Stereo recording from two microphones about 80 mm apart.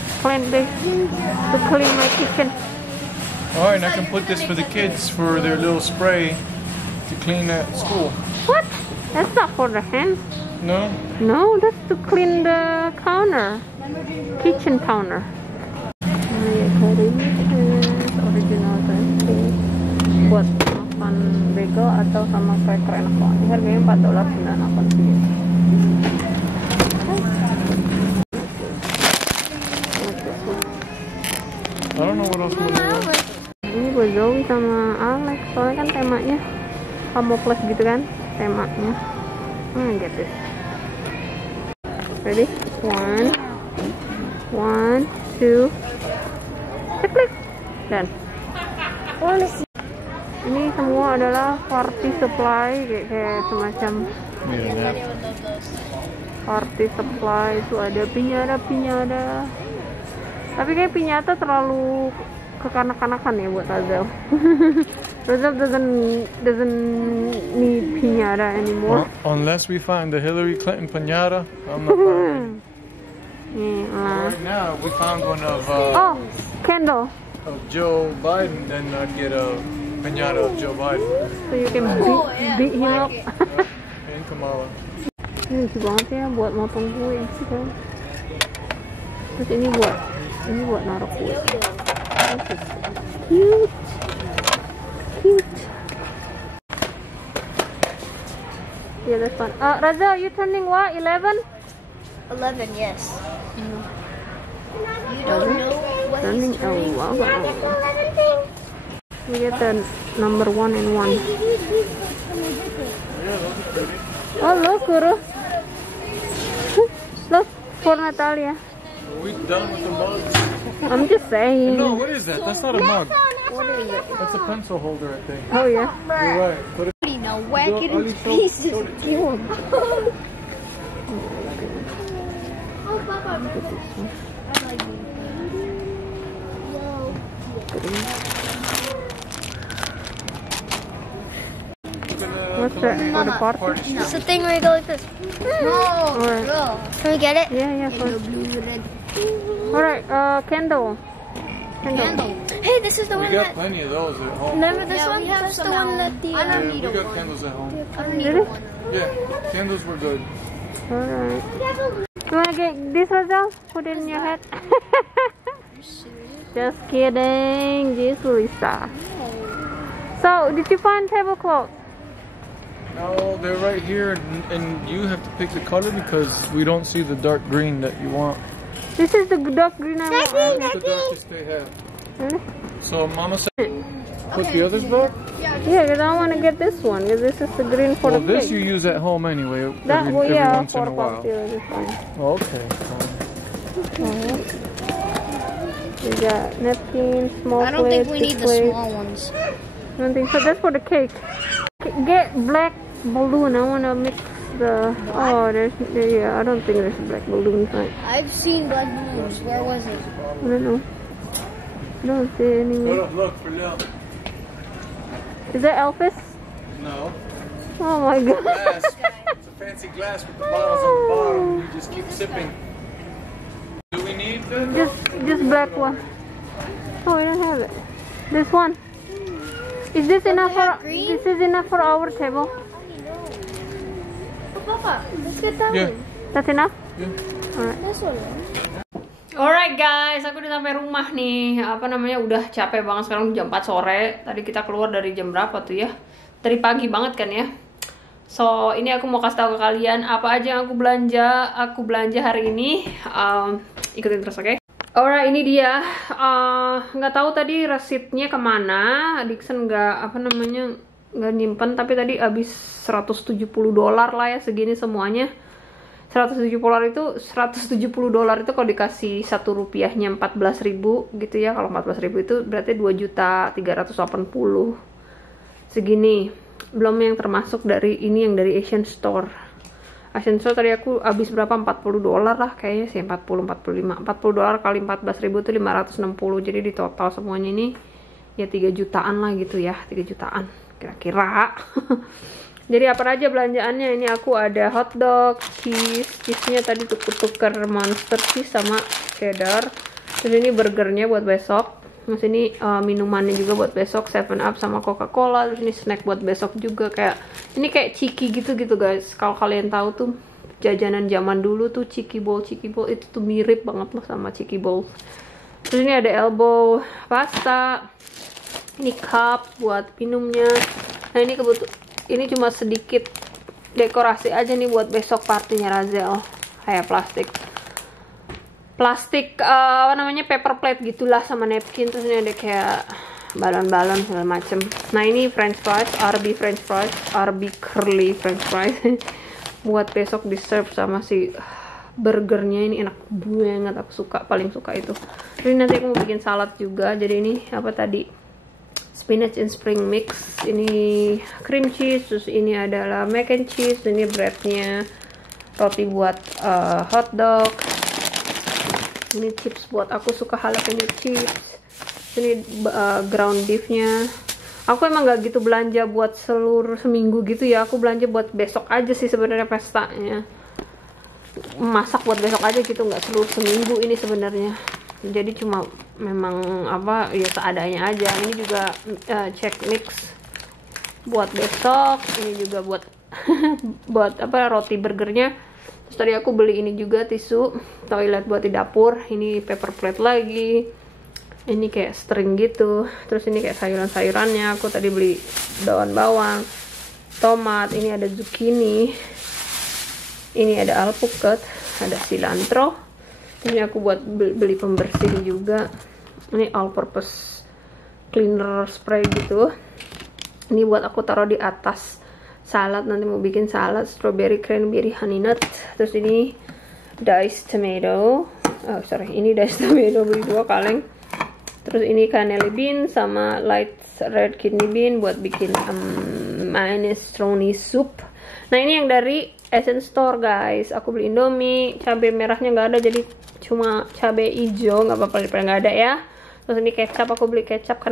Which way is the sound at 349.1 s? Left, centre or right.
Left.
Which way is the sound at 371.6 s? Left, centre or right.
Centre.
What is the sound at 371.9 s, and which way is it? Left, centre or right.
Speech, centre.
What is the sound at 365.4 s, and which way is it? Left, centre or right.
Speech, centre.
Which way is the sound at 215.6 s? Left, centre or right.
Right.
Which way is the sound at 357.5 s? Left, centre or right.
Centre.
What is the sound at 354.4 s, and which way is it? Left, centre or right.
Speech, centre.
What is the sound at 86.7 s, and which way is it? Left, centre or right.
Speech, right.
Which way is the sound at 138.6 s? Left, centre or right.
Centre.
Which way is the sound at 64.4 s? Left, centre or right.
Centre.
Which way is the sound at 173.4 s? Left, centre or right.
Centre.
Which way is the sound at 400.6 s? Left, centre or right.
Centre.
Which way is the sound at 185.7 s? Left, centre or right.
Centre.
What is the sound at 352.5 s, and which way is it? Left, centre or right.
Speech, centre.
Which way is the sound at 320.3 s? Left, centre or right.
Centre.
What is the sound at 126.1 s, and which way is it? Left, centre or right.
Speech, left.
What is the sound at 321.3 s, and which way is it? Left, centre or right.
Speech, centre.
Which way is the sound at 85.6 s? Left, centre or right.
Centre.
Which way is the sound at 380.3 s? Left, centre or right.
Centre.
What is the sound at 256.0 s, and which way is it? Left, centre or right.
Speech, centre.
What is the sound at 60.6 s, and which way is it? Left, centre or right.
Speech, right.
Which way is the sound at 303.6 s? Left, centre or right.
Centre.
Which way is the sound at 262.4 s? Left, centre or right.
Right.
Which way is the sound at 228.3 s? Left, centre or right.
Left.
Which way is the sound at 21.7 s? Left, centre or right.
Centre.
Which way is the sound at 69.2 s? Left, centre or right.
Left.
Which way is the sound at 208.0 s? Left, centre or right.
Right.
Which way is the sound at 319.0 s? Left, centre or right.
Centre.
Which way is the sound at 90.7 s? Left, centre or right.
Left.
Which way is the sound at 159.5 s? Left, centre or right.
Right.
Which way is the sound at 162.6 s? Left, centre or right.
Left.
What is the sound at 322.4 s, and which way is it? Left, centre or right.
Speech, centre.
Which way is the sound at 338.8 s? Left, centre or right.
Centre.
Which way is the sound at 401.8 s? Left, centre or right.
Centre.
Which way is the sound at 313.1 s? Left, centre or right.
Centre.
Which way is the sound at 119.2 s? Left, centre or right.
Left.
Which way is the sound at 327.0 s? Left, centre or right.
Centre.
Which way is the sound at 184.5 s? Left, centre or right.
Right.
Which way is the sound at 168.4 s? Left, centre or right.
Centre.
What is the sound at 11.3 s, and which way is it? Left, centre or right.
Speech, centre.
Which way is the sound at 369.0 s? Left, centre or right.
Centre.